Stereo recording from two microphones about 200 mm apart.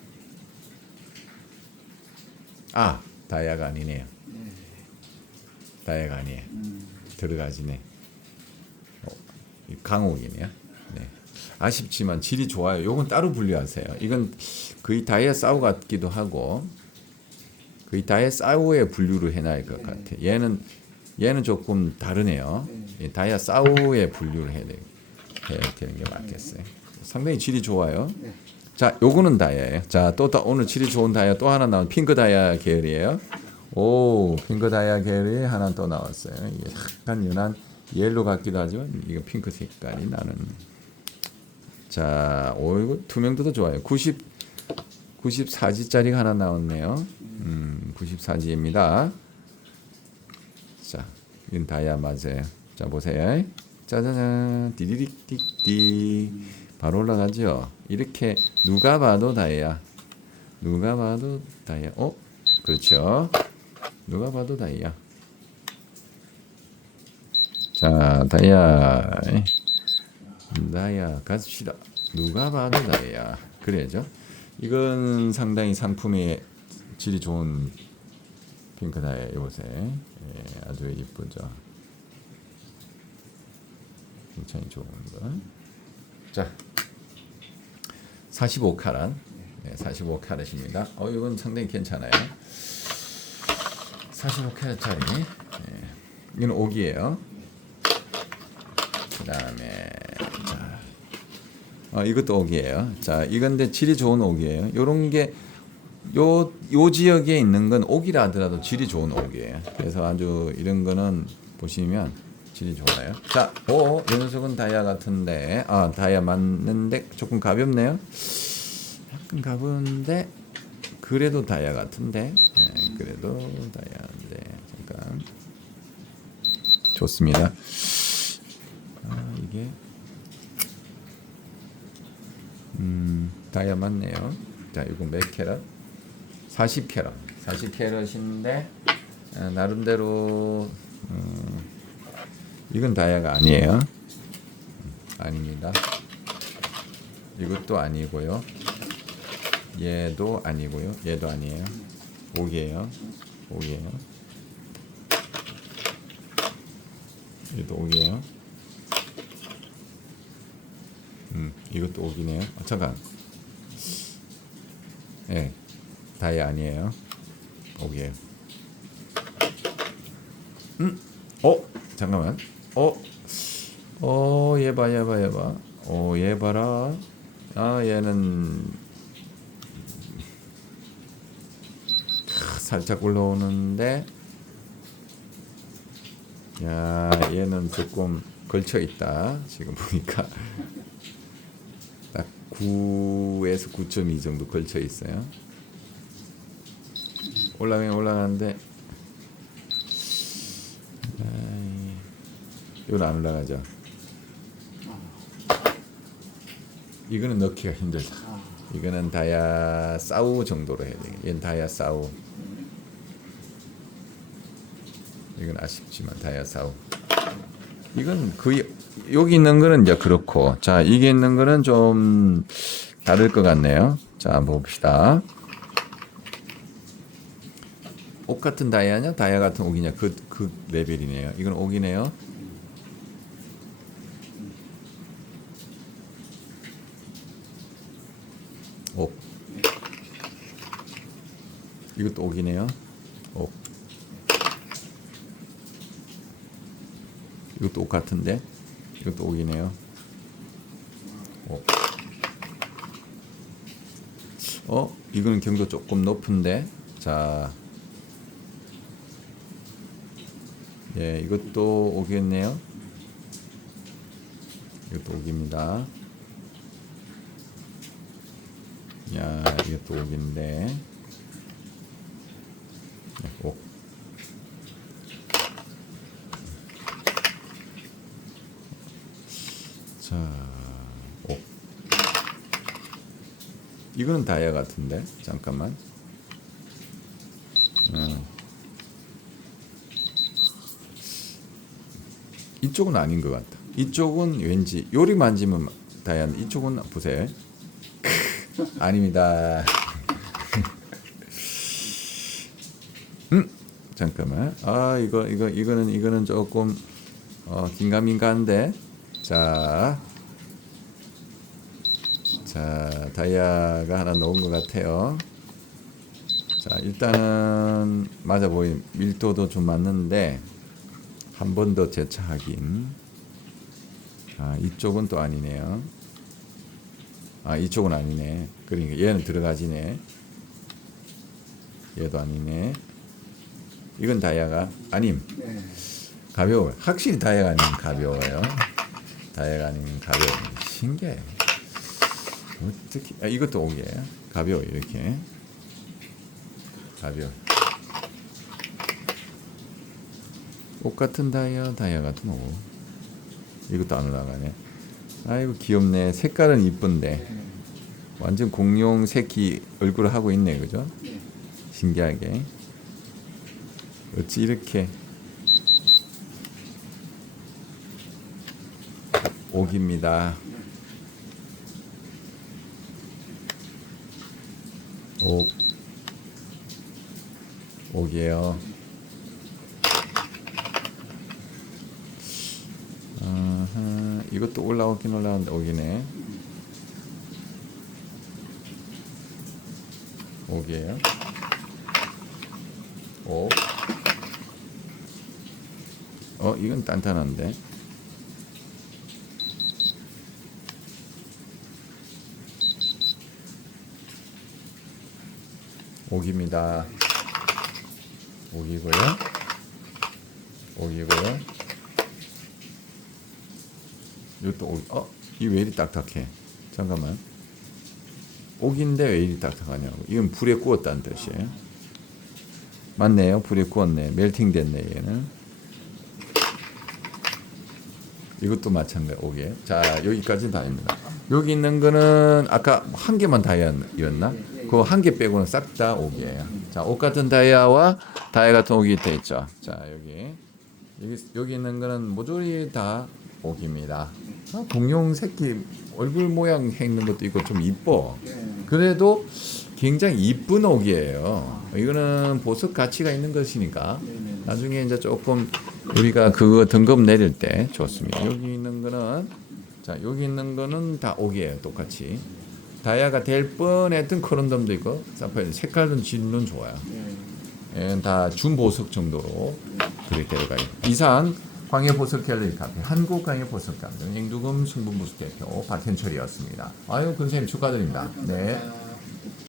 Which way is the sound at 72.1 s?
45° left (ahead or behind).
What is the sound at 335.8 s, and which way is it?
Speech, 45° left (ahead or behind).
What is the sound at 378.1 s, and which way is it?
Speech, 50° left (ahead or behind).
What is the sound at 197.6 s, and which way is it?
Speech, 45° left (ahead or behind).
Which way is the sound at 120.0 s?
45° left (ahead or behind).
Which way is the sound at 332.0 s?
40° left (ahead or behind).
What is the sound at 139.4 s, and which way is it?
Speech, 60° left (ahead or behind).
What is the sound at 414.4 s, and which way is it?
Speech, 40° left (ahead or behind).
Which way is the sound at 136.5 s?
45° left (ahead or behind).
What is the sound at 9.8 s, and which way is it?
Speech, 45° left (ahead or behind).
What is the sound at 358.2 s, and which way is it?
Speech, 45° left (ahead or behind).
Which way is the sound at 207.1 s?
40° left (ahead or behind).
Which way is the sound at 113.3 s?
60° left (ahead or behind).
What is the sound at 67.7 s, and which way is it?
Speech, 45° left (ahead or behind).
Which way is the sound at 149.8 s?
55° left (ahead or behind).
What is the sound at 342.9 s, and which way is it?
Speech, 45° left (ahead or behind).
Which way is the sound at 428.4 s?
40° left (ahead or behind).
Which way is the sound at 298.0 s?
40° left (ahead or behind).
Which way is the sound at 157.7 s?
35° left (ahead or behind).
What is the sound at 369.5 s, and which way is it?
Speech, 40° left (ahead or behind).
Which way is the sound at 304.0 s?
40° left (ahead or behind).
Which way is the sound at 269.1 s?
40° left (ahead or behind).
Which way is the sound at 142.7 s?
40° left (ahead or behind).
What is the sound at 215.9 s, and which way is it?
Speech, 50° left (ahead or behind).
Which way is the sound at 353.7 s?
45° left (ahead or behind).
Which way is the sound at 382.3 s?
40° left (ahead or behind).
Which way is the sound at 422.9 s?
45° left (ahead or behind).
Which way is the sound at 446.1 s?
40° left (ahead or behind).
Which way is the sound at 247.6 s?
45° left (ahead or behind).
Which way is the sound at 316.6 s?
40° left (ahead or behind).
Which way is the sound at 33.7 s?
30° left (ahead or behind).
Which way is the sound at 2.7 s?
50° left (ahead or behind).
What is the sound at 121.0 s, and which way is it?
Speech, 40° left (ahead or behind).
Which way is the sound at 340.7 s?
55° left (ahead or behind).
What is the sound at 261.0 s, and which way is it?
Speech, 45° left (ahead or behind).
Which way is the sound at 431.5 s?
45° left (ahead or behind).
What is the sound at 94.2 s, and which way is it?
Speech, 60° left (ahead or behind).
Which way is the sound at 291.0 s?
45° left (ahead or behind).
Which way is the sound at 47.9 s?
50° left (ahead or behind).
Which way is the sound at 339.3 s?
65° left (ahead or behind).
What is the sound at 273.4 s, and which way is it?
Speech, 50° left (ahead or behind).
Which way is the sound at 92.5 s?
60° left (ahead or behind).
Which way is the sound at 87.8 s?
45° left (ahead or behind).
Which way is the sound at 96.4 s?
45° left (ahead or behind).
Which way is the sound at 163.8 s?
40° left (ahead or behind).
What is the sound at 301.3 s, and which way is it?
Snort, 45° left (ahead or behind).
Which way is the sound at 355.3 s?
45° left (ahead or behind).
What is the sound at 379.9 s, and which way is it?
Typing, 15° left (ahead or behind).